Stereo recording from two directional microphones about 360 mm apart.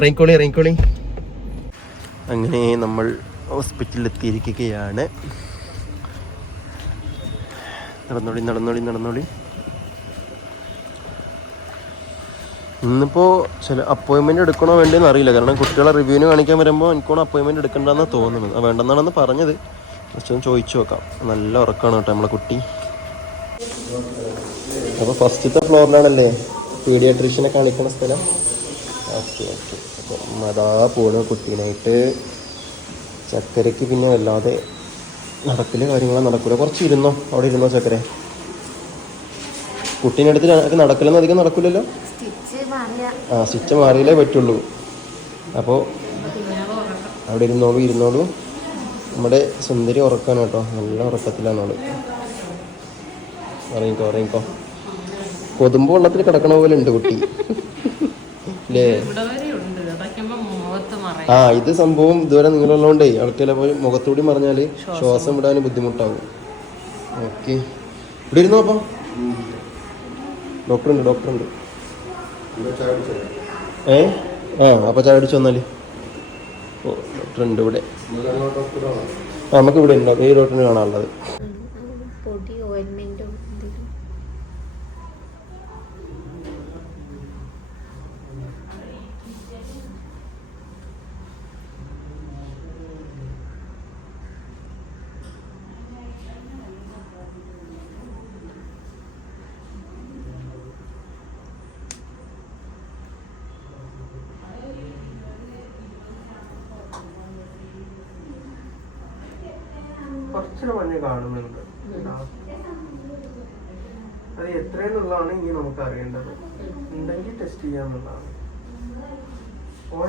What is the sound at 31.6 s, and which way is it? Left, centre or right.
A man's voice, centre.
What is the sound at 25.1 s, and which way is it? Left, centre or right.
A man's voice, centre.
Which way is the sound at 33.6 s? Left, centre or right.
Centre.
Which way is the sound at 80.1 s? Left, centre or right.
Centre.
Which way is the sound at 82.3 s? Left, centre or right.
Left.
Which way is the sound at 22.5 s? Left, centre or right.
Centre.